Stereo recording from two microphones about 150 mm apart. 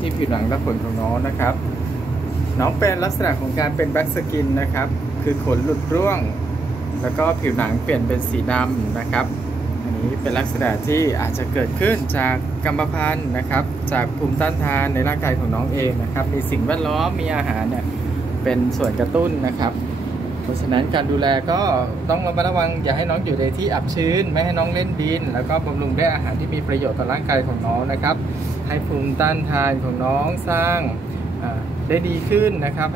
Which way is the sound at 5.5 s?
15° left (ahead or behind).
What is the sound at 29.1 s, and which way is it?
Speech, 15° right (ahead or behind).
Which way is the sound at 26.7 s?
20° right (ahead or behind).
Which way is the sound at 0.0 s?
30° left (ahead or behind).